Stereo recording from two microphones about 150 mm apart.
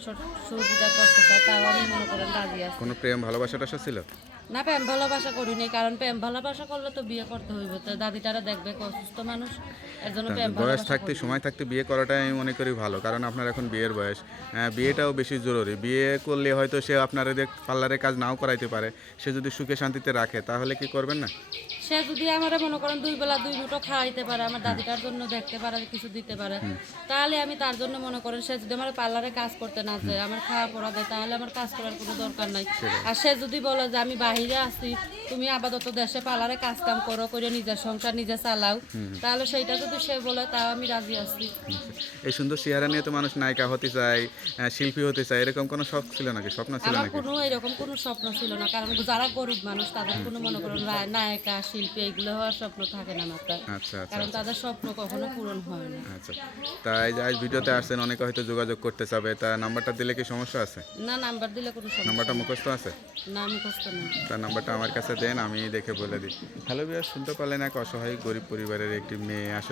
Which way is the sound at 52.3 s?
10° right (ahead or behind).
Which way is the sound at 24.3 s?
5° right (ahead or behind).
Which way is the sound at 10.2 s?
5° right (ahead or behind).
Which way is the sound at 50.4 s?
5° right (ahead or behind).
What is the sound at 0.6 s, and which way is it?
Speech, 90° right.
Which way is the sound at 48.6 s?
5° right (ahead or behind).